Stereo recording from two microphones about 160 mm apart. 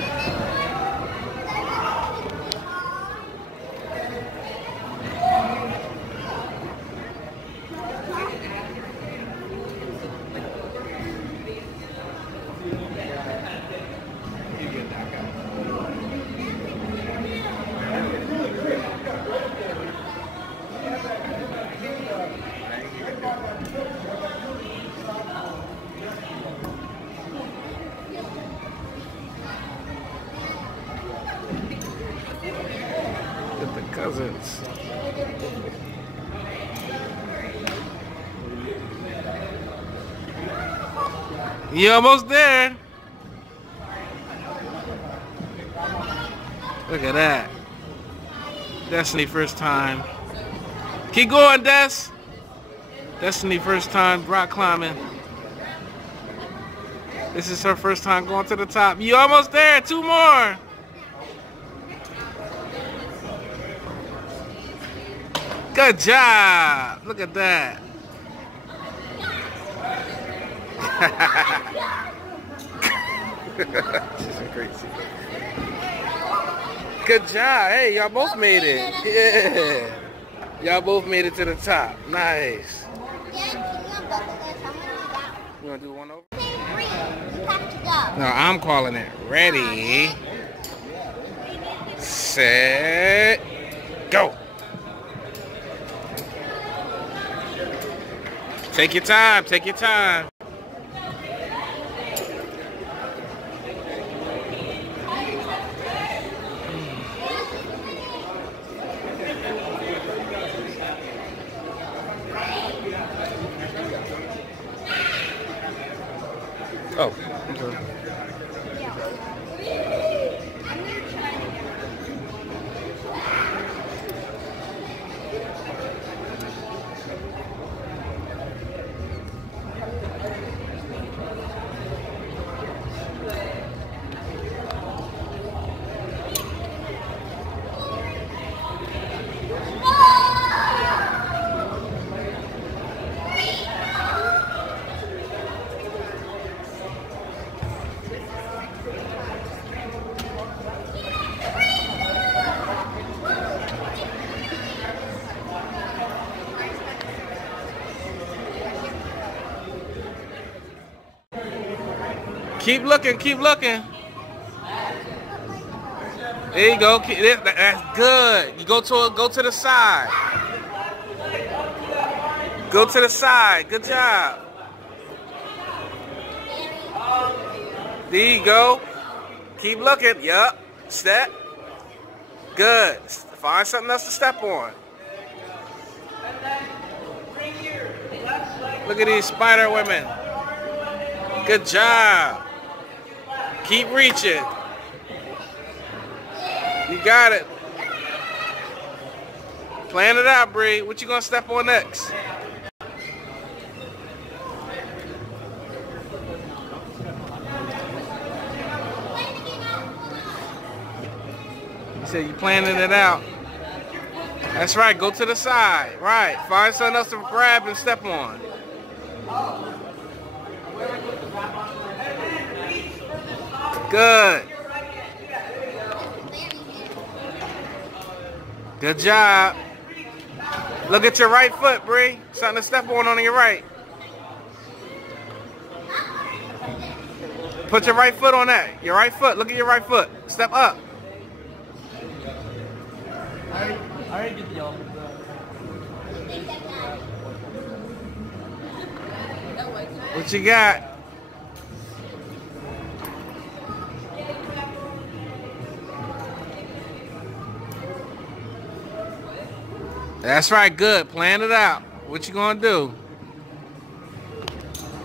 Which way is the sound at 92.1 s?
Centre (ahead or behind).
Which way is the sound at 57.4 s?
Centre (ahead or behind).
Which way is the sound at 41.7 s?
Centre (ahead or behind).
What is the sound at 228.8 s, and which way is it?
Speech, 10° right (ahead or behind).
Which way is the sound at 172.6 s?
15° right (ahead or behind).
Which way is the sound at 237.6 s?
10° right (ahead or behind).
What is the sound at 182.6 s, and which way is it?
Speech, 15° right (ahead or behind).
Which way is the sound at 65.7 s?
5° right (ahead or behind).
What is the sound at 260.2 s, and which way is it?
Speech, 5° right (ahead or behind).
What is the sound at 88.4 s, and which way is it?
Speech, centre (ahead or behind).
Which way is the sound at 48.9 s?
Centre (ahead or behind).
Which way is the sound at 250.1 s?
5° right (ahead or behind).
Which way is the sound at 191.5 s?
Centre (ahead or behind).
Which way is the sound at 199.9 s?
Centre (ahead or behind).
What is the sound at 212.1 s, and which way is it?
Speech, centre (ahead or behind).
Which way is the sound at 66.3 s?
Centre (ahead or behind).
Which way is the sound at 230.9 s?
10° right (ahead or behind).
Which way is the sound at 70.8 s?
10° right (ahead or behind).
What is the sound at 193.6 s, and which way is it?
A man's voice, centre (ahead or behind).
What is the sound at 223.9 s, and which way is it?
Speech, 5° right (ahead or behind).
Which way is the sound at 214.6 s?
5° right (ahead or behind).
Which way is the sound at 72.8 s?
10° right (ahead or behind).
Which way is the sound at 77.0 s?
15° right (ahead or behind).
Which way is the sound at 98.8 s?
Centre (ahead or behind).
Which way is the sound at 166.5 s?
5° right (ahead or behind).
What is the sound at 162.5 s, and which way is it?
A man's voice, centre (ahead or behind).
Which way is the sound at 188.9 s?
Centre (ahead or behind).